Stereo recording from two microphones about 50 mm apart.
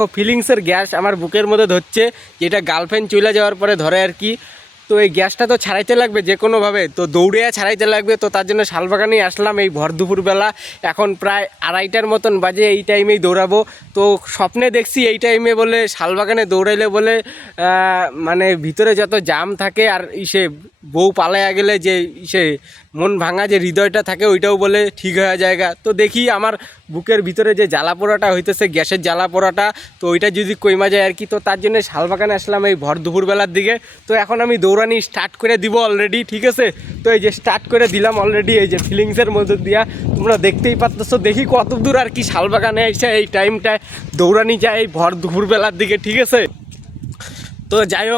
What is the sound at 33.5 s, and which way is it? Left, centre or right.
Speech, right.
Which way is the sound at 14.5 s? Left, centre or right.
Right.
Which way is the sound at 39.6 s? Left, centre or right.
Right.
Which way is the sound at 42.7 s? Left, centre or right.
Right.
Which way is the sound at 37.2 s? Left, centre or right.
Right.